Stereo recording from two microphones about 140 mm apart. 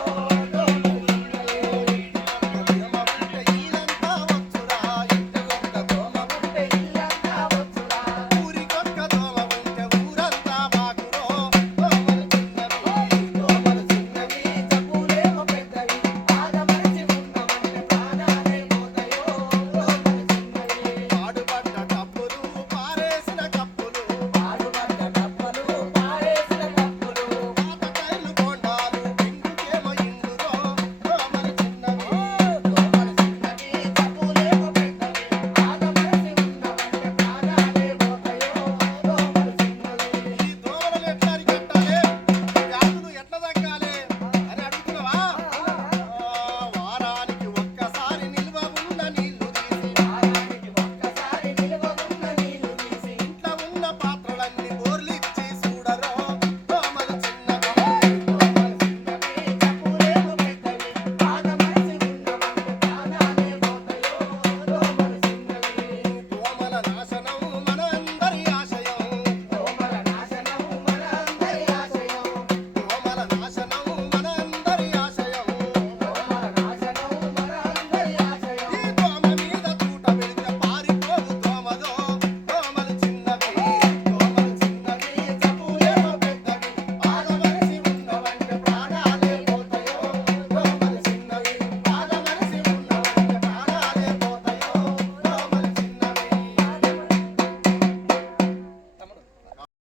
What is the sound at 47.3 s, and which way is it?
Music, 40° left (ahead or behind).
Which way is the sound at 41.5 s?
20° left (ahead or behind).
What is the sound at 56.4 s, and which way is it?
Music, centre (ahead or behind).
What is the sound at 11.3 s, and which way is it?
Music, 30° left (ahead or behind).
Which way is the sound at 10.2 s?
5° left (ahead or behind).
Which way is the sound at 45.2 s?
45° left (ahead or behind).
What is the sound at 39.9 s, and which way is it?
Music, 20° left (ahead or behind).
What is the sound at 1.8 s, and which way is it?
Music, 35° right (ahead or behind).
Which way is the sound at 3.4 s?
5° right (ahead or behind).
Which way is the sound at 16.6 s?
30° left (ahead or behind).